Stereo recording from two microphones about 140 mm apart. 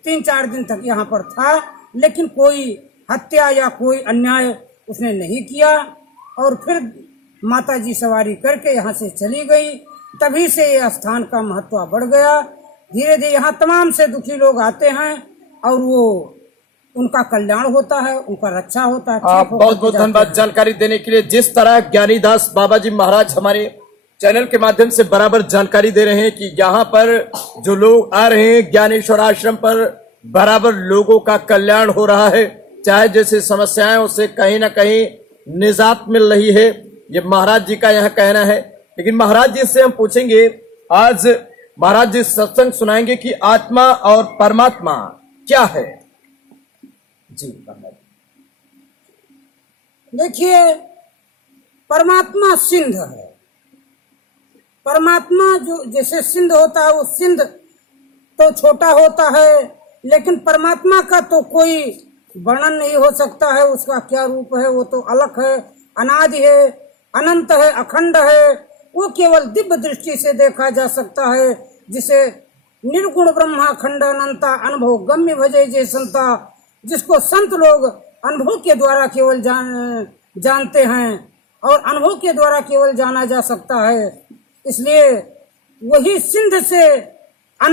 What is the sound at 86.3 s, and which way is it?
Speech, 35° left (ahead or behind).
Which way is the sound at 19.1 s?
20° left (ahead or behind).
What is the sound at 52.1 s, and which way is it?
A man's voice, 25° left (ahead or behind).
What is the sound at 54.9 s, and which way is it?
Speech, 35° left (ahead or behind).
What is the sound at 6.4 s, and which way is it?
A woman's voice, 35° left (ahead or behind).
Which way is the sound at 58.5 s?
40° left (ahead or behind).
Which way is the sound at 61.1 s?
45° left (ahead or behind).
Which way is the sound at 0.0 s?
30° left (ahead or behind).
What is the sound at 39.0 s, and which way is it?
A man's voice, 10° left (ahead or behind).